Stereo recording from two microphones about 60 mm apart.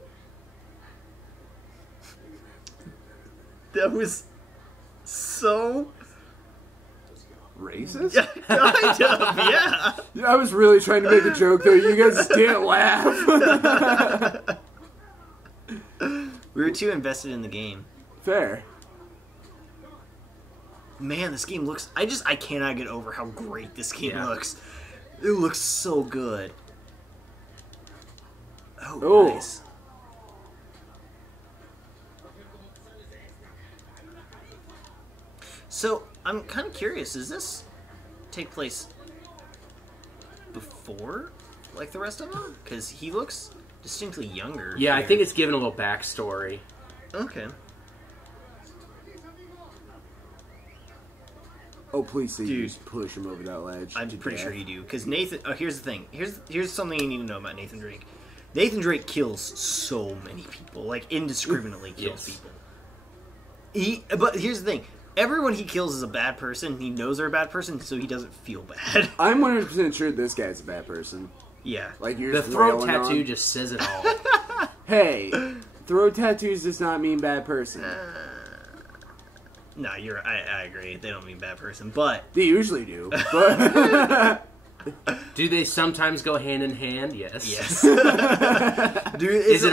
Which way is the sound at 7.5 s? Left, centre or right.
Right.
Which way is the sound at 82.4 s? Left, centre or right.
Right.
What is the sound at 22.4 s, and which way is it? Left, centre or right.
Speech, centre.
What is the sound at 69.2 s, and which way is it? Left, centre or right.
Speech, right.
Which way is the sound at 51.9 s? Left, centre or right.
Right.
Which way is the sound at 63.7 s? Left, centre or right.
Centre.